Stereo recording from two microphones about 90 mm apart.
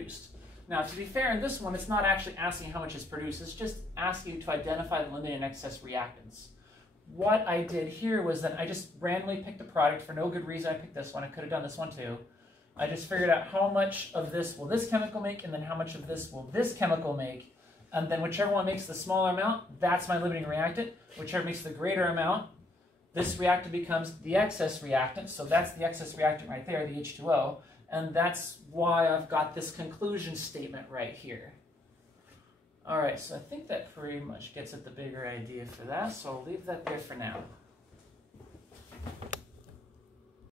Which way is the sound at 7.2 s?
25° right (ahead or behind).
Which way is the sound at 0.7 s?
15° right (ahead or behind).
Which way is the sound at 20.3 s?
25° right (ahead or behind).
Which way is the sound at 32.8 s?
35° right (ahead or behind).